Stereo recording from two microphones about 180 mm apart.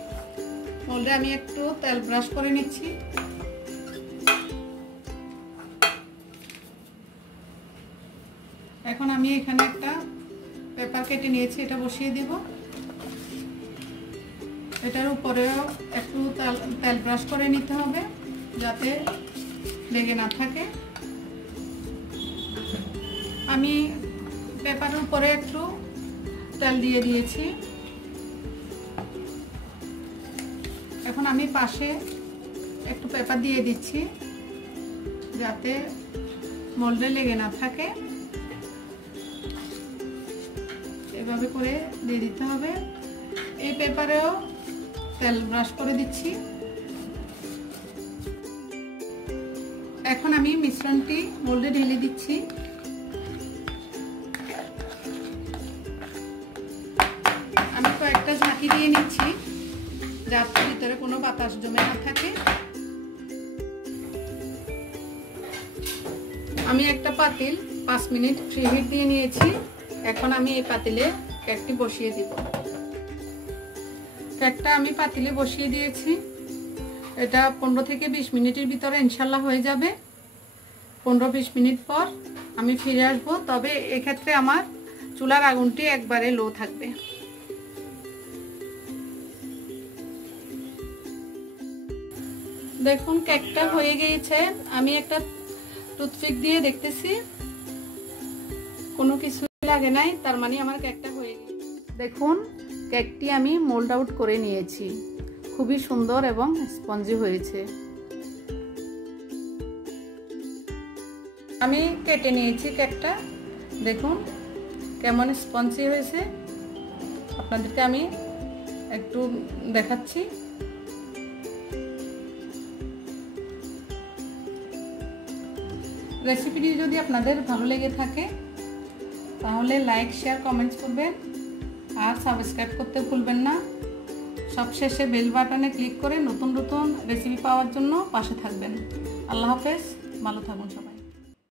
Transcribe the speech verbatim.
মোল্ডে আমি একটু তেল ব্রাশ করে নিচ্ছি। এখন আমি এখানে একটা পেপার কেটে নিয়েছি, এটা বসিয়ে দিব। এটার উপরেও একটু তেল ব্রাশ করে নিতে হবে যাতে লেগে না থাকে। আমি পেপারের উপরে একটু তেল দিয়ে দিয়েছি। এখন আমি পাশে একটু পেপার দিয়ে দিচ্ছি যাতে মোল্ডে লেগে না থাকে। এভাবে করে দিয়ে দিতে হবে। এই পেপারেও তেল ব্রাশ করে দিচ্ছি। এখন আমি মিশ্রণটি মোল্ডে ঢেলে দিচ্ছি। আমি কয়েকটা ঝাঁকি দিয়ে নিচ্ছি যাতে ভিতরে কোনো বাতাস জমে না থাকে। আমি একটা পাতিল পাঁচ মিনিট ফ্রি হিট দিয়ে নিয়েছি। এখন আমি এই পাতিলে কেকটি বসিয়ে দিব। কেকটা আমি পাতিলে বসিয়ে দিয়েছি। এটা পনেরো থেকে বিশ মিনিটের ভিতরে ইনশাল্লাহ হয়ে যাবে। পনেরো বিশ মিনিট পর আমি ফিরে আসব। তবে এক্ষেত্রে আমার চুলার আগুনটি একবারে লো থাকবে। দেখুন কেকটা হয়ে গিয়েছে। আমি একটা টুথপিক দিয়ে দেখতেছি, কোনো কিছু লাগে নাই, তার মানে আমার কেকটা হয়ে গেছে। দেখুন কেকটি আমি মোল্ড আউট করে নিয়েছি। খুবই সুন্দর এবং স্পঞ্জি হয়েছে। আমি কেটে নিয়েছি কেকটা। দেখুন কেমন স্পঞ্জি হয়েছে। আপনাদেরকে আমি একটু দেখাচ্ছি। রেসিপিটি যদি আপনাদের ভালো লেগে থাকে তাহলে লাইক শেয়ার কমেন্টস করবেন আর সাবস্ক্রাইব করতে ভুলবেন না। সবশেষে বেল বাটনে ক্লিক করে নতুন নতুন রেসিপি পাওয়ার জন্য পাশে থাকবেন। আল্লাহ হাফেজ, ভালো থাকুন সবাই।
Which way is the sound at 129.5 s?
35° right (ahead or behind).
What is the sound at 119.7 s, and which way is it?
A woman's voice, 30° right (ahead or behind).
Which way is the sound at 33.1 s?
30° left (ahead or behind).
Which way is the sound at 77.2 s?
25° left (ahead or behind).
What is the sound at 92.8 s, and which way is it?
A woman's voice, 35° left (ahead or behind).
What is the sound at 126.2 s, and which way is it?
A woman's voice, 25° right (ahead or behind).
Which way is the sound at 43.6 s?
35° left (ahead or behind).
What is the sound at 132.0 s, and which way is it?
A woman's voice, 35° right (ahead or behind).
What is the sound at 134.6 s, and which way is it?
A woman's voice, 35° right (ahead or behind).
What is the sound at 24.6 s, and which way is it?
A woman's voice, 35° left (ahead or behind).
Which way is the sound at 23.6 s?
35° left (ahead or behind).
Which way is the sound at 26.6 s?
35° left (ahead or behind).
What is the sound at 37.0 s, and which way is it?
Speech, 35° left (ahead or behind).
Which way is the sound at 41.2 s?
35° left (ahead or behind).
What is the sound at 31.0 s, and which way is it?
Speech, 30° left (ahead or behind).